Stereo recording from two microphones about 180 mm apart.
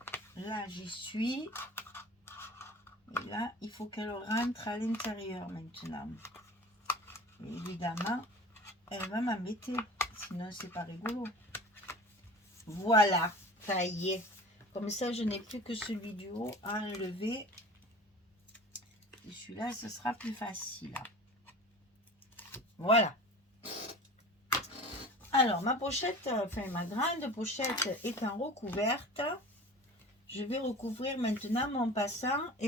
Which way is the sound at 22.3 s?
10° left (ahead or behind).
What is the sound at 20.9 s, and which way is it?
Computer keyboard, 10° left (ahead or behind).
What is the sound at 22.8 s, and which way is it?
Speech, 35° left (ahead or behind).